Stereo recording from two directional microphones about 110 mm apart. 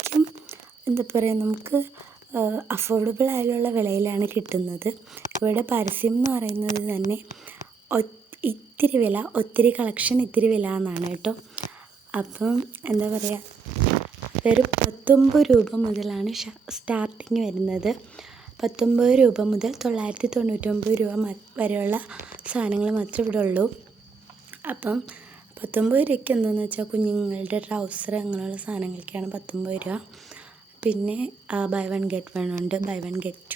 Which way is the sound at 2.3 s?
20° right (ahead or behind).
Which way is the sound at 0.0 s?
20° right (ahead or behind).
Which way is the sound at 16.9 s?
10° right (ahead or behind).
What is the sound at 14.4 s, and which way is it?
Speech, 15° right (ahead or behind).